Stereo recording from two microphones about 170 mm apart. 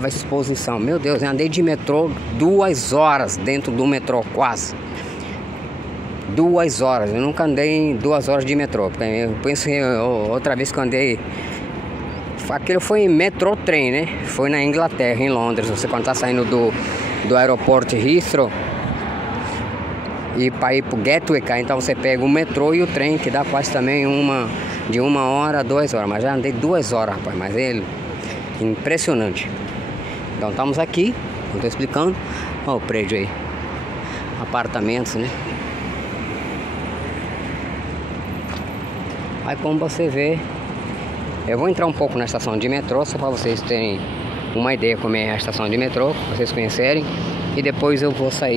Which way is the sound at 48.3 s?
30° left (ahead or behind).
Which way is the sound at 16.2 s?
Centre (ahead or behind).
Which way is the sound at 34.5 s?
Centre (ahead or behind).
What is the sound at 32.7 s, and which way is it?
Speech, 5° right (ahead or behind).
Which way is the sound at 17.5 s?
40° right (ahead or behind).